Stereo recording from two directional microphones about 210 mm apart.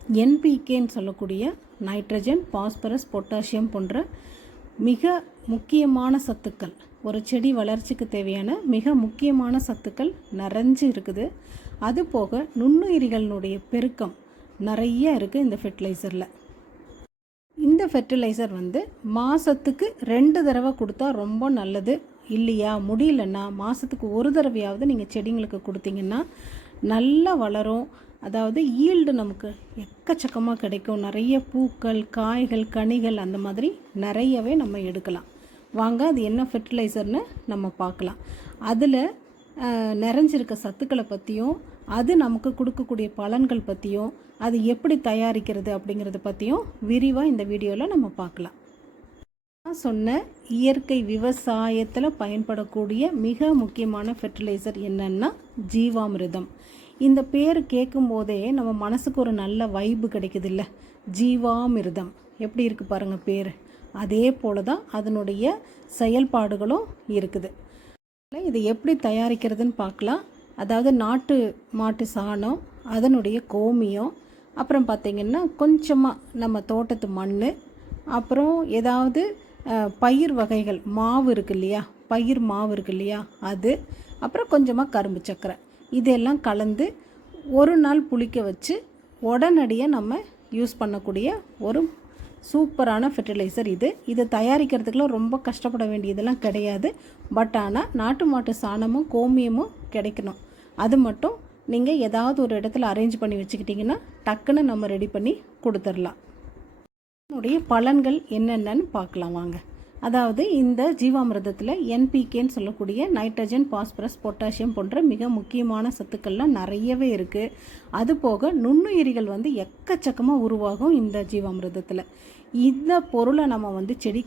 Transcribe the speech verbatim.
என்பிகேன்னு சொல்லக்கூடிய nitrogen, phosphorus, potassium போன்ற மிக முக்கியமான சத்துக்கள், ஒரு செடி வளர்ச்சிக்கு தேவையான மிக முக்கியமான சத்துக்கள் நிறைஞ்சு இருக்குது. அது போக நுண்ணுயிரிகளினுடைய பெருக்கம் நிறைய இருக்குது இந்த ஃபெர்டிலைசரில். இந்த ஃபெர்டிலைசர் வந்து மாதத்துக்கு ரெண்டு தடவை கொடுத்தா ரொம்ப நல்லது. இல்லையா முடியலன்னா மாதத்துக்கு ஒரு தடவையாவது நீங்கள் செடிங்களுக்கு கொடுத்தீங்கன்னா நல்லா வளரும். அதாவது ஈல்டு நமக்கு எக்கச்சக்கமாக கிடைக்கும். நிறைய பூக்கள், காய்கள், கனிகள் அந்த மாதிரி நிறையவே நம்ம எடுக்கலாம். வாங்க அது என்ன ஃபெர்டிலைசர்னு நம்ம பார்க்கலாம். அதில் நிறைஞ்சிருக்க சத்துக்களை பற்றியும், அது நமக்கு கொடுக்கக்கூடிய பலன்கள் பற்றியும், அது எப்படி தயாரிக்கிறது அப்படிங்கிறத பற்றியும் விரிவாக இந்த வீடியோவில் நம்ம பார்க்கலாம். நான் சொன்ன இயற்கை விவசாயத்தில் பயன்படக்கூடிய மிக முக்கியமான ஃபெர்டிலைசர் என்னன்னா ஜீவாமிர்தம். இந்த பேர் கேட்கும் போதே நம்ம மனசுக்கு ஒரு நல்ல வைப்பு கிடைக்குது இல்லை? ஜீவாமிர்தம் எப்படி இருக்குது பாருங்கள் பேர். அதே போல் தான் அதனுடைய செயல்பாடுகளும் இருக்குது. இது எப்படி தயாரிக்கிறதுன்னு பார்க்கலாம். அதாவது நாட்டு மாட்டு சாணம், அதனுடைய கோமியம், அப்புறம் பார்த்திங்கன்னா கொஞ்சமாக நம்ம தோட்டத்து மண், அப்புறம் ஏதாவது பயிர் வகைகள் மாவு இருக்குது இல்லையா, பயிர் மாவு இருக்குது இல்லையா அது, அப்புறம் கொஞ்சமாக கரும்பு சக்கரை, இதெல்லாம் கலந்து ஒரு நாள் புளிக்க வச்சு உடனடியாக நம்ம யூஸ் பண்ணக்கூடிய ஒரு சூப்பரான ஃபெர்டிலைசர் இது. இதை தயாரிக்கிறதுக்குலாம் ரொம்ப கஷ்டப்பட வேண்டியதெல்லாம் கிடையாது. பட் ஆனால் நாட்டு மாட்டு சாணமும் கோமியமும் கிடைக்கணும். அது மட்டும் நீங்கள் ஏதாவது ஒரு இடத்துல அரேஞ்ச் பண்ணி வச்சுக்கிட்டிங்கன்னா டக்குன்னு நம்ம ரெடி பண்ணி கொடுத்துடலாம். இதனுடைய பலன்கள் என்னென்னு பார்க்கலாம் வாங்க. அதாவது இந்த ஜீவாமிர்தத்தில் என்பிகேன்னு சொல்லக்கூடிய நைட்ரஜன், பாஸ்பரஸ், பொட்டாசியம் போன்ற மிக முக்கியமான சத்துக்கள்லாம் நிறையவே இருக்குது. அது போக நுண்ணுயிரிகள் வந்து எக்கச்சக்கமாக உருவாகும் இந்த ஜீவாமிர்தத்தில். இந்த பொருளை நம்ம வந்து செடி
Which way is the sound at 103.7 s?
5° right (ahead or behind).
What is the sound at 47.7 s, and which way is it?
A woman's voice, 5° right (ahead or behind).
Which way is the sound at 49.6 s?
Centre (ahead or behind).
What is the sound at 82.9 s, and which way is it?
A woman's voice, centre (ahead or behind).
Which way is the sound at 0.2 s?
10° right (ahead or behind).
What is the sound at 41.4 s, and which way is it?
A woman's voice, 10° right (ahead or behind).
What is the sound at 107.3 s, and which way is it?
A woman's voice, centre (ahead or behind).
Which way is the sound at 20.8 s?
Centre (ahead or behind).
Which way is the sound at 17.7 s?
Centre (ahead or behind).